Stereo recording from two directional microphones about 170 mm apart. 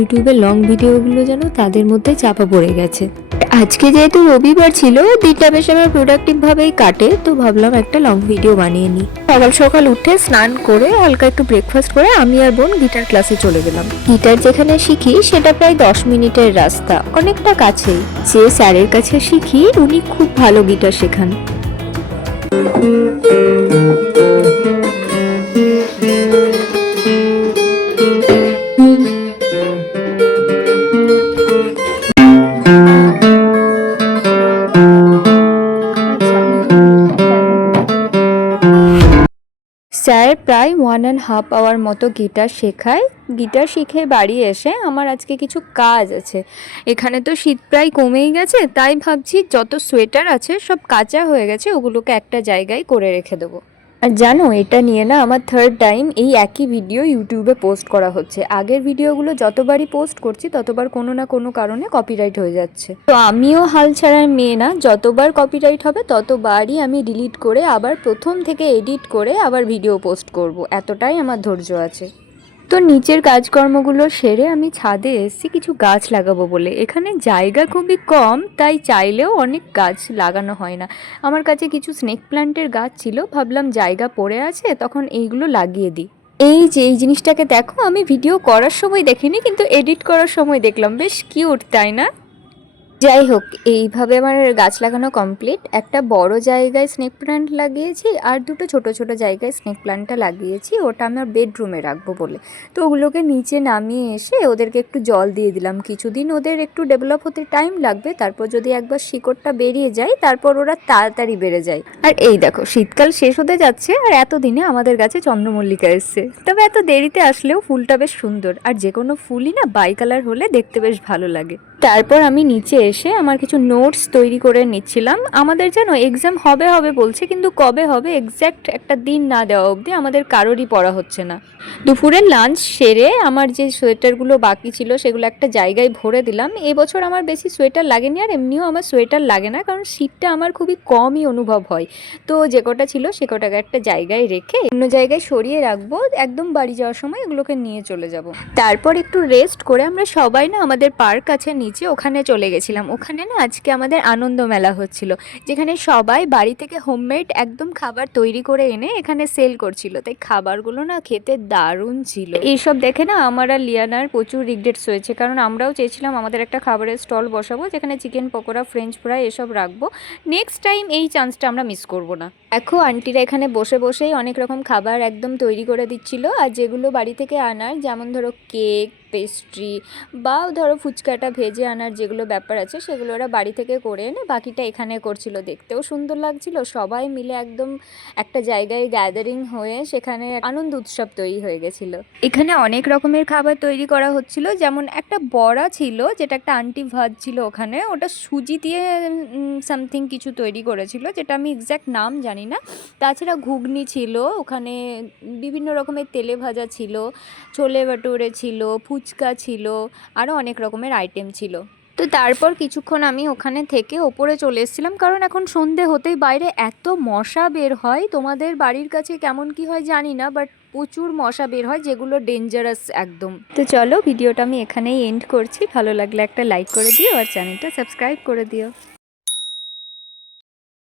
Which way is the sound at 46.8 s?
65° left (ahead or behind).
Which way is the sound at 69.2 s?
30° left (ahead or behind).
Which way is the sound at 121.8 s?
30° left (ahead or behind).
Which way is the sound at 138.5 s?
25° left (ahead or behind).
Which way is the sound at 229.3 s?
Centre (ahead or behind).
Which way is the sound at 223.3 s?
40° left (ahead or behind).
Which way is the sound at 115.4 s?
40° left (ahead or behind).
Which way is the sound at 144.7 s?
15° left (ahead or behind).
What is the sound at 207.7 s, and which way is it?
A woman's voice, 40° left (ahead or behind).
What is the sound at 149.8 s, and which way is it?
A woman's voice, 45° left (ahead or behind).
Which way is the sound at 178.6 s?
40° left (ahead or behind).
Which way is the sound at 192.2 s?
70° left (ahead or behind).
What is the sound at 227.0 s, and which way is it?
Speech, 45° left (ahead or behind).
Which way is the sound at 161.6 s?
45° left (ahead or behind).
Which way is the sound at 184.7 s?
35° left (ahead or behind).